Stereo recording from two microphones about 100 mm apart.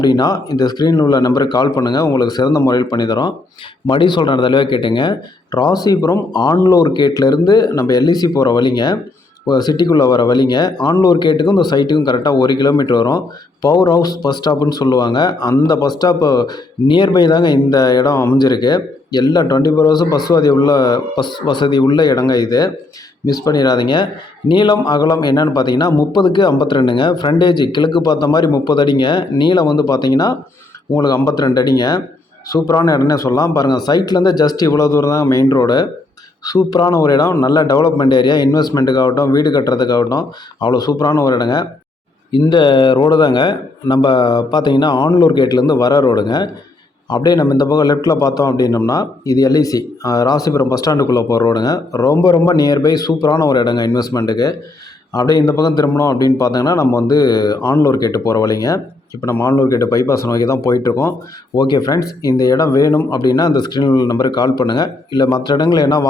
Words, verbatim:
அப்படின்னா இந்த ஸ்க்ரீனில் உள்ள நம்பருக்கு கால் பண்ணுங்கள், உங்களுக்கு சிறந்த முறையில் பண்ணித்தரோம். மடி சொல்கிறேன் தெளிவாக கேட்டுங்க. ராசிபுரம் ஆன்லூர் கேட்லேருந்து நம்ம எல்ஐசி போகிற வழிங்க, சிட்டிக்குள்ளே வர வழிங்க. ஆன்லூர் கேட்டுக்கும் இந்த சைட்டுக்கும் கரெக்டாக ஒரு கிலோமீட்டர் வரும். பவர் ஹவுஸ் பஸ் ஸ்டாப்புன்னு சொல்லுவாங்க. அந்த பஸ் ஸ்டாப்பு நியர்பை தாங்க இந்த இடம் அமைஞ்சிருக்கு. எல்லா டுவெண்ட்டி ஃபோர் ஹவர்ஸும் பஸ் வசதி உள்ள பஸ் வசதி உள்ள இடங்க இது, மிஸ் பண்ணிடாதீங்க. நீளம் அகலம் என்னென்னு பார்த்தீங்கன்னா முப்பதுக்கு ஐம்பத்தி ரெண்டுங்க. ஃப்ரண்டேஜ் கிழக்கு பார்த்த மாதிரி முப்பது அடிங்க. நீளம் வந்து பார்த்தீங்கன்னா உங்களுக்கு ஐம்பத்தி ரெண்டு அடிங்க. சூப்பரான இடம்னே சொல்லலாம். பாருங்கள், சைட்லேருந்து ஜஸ்ட் இவ்வளோ தூரம் தான் மெயின் ரோடு. சூப்பரான ஒரு இடம், நல்ல டெவலப்மெண்ட் ஏரியா, இன்வெஸ்ட்மெண்ட்டுக்காகட்டும் வீடு கட்டுறதுக்காகட்டும் அவ்வளோ சூப்பரான ஒரு இடங்க. இந்த ரோடு தாங்க நம்ம பார்த்தீங்கன்னா ஆன்லூர் கேட்லேருந்து வர ரோடுங்க. அப்படியே நம்ம இந்த பக்கம் லெஃப்ட்டில் பார்த்தோம் அப்படின்னோம்னா இது எல்ஐசி ராசிபுரம் பஸ் ஸ்டாண்டுக்குள்ளே போகிற ரோடுங்க. ரொம்ப ரொம்ப நியர்பை சூப்பரான ஒரு இடங்க இன்வெஸ்ட்மெண்ட்டுக்கு. அப்படியே இந்த பக்கம் திரும்பணும் அப்படின்னு பார்த்தீங்கன்னா நம்ம வந்து ஆன்லூர் கேட்டு போகிற வழிங்க. இப்போ நம்ம ஆன்லூர் கேட்டு பைபாஸ் நோக்கி தான் போயிட்டுருக்கோம். ஓகே ஃப்ரெண்ட்ஸ், இந்த இடம் வேணும் அப்படின்னா அந்த ஸ்க்ரீனில் நம்பருக்கு கால் பண்ணுங்கள். இல்லை மற்ற இடங்கள் என்ன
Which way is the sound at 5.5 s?
40° left (ahead or behind).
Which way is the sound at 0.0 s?
45° left (ahead or behind).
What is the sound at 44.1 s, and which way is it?
A man's voice, 50° left (ahead or behind).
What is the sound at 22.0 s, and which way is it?
A man's voice, 45° left (ahead or behind).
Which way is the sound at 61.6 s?
45° left (ahead or behind).